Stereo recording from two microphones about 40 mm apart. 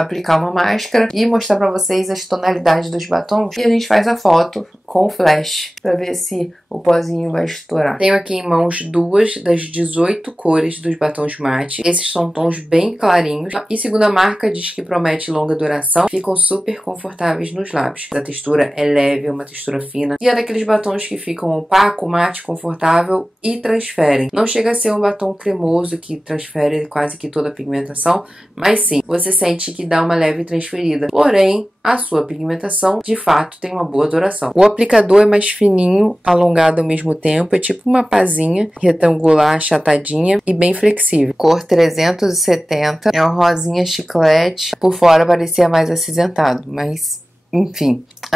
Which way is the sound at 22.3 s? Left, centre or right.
Right.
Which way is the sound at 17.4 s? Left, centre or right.
Right.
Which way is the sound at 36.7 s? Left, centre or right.
Right.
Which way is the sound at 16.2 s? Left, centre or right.
Right.